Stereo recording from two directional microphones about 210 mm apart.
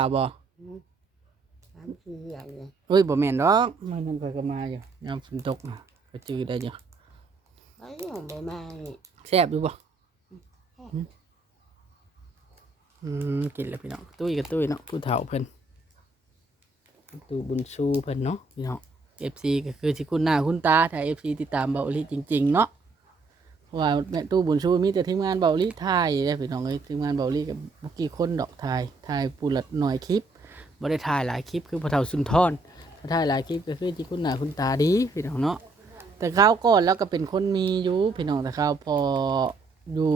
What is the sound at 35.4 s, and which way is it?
Speech, centre (ahead or behind).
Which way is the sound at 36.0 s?
15° right (ahead or behind).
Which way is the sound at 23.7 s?
20° right (ahead or behind).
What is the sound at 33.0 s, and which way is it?
Speech, 20° left (ahead or behind).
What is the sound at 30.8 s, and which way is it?
Speech, centre (ahead or behind).